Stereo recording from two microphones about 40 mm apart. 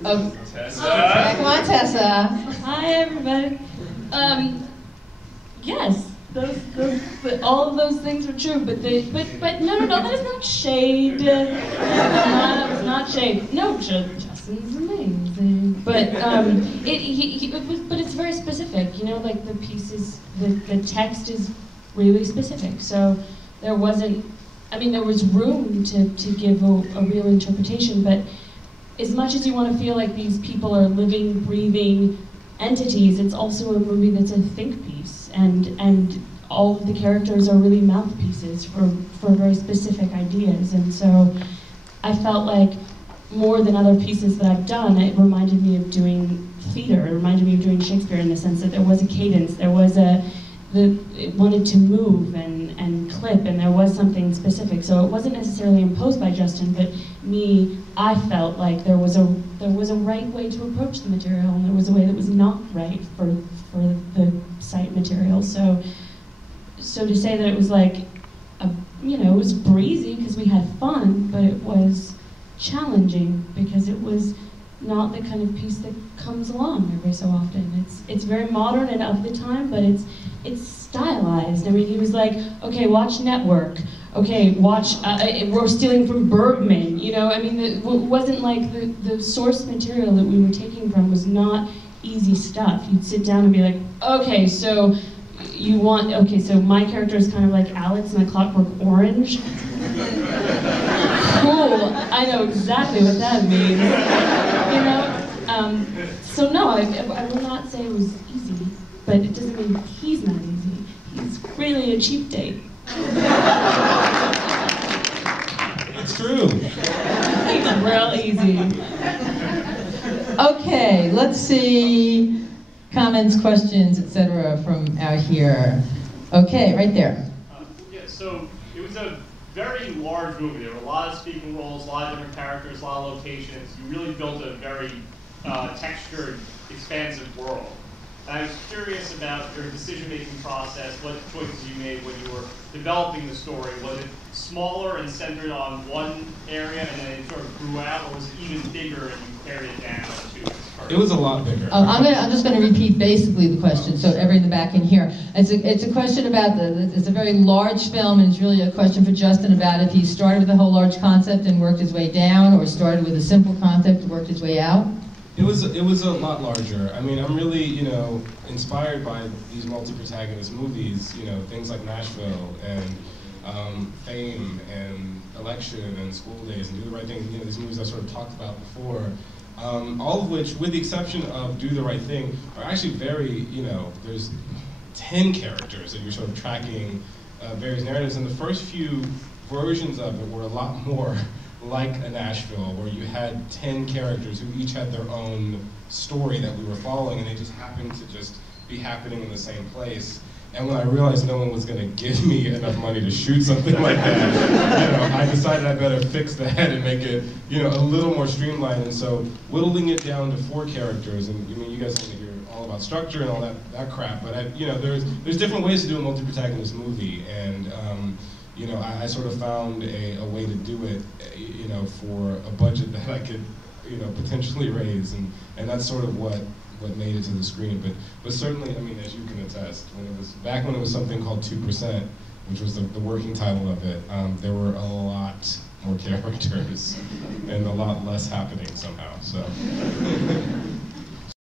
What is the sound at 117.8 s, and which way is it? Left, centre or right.
A woman's voice, right.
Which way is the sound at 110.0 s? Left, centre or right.
Right.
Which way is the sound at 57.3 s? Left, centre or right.
Right.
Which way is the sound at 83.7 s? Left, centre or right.
Right.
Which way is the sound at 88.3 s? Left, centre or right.
Right.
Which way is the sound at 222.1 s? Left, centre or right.
Centre.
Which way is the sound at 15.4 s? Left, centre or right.
Right.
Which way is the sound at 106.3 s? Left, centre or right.
Right.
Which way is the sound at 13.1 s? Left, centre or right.
Centre.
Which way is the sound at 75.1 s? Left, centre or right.
Right.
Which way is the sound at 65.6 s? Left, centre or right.
Centre.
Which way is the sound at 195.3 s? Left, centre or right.
Right.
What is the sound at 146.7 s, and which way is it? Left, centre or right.
Speech, centre.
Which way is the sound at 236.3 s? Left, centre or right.
Centre.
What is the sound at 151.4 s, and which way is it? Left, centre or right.
A man's voice, right.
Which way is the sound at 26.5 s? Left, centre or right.
Right.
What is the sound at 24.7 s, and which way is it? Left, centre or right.
A woman's voice, right.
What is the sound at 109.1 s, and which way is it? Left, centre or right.
A woman's voice, right.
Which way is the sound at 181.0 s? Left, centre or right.
Centre.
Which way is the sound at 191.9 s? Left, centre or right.
Centre.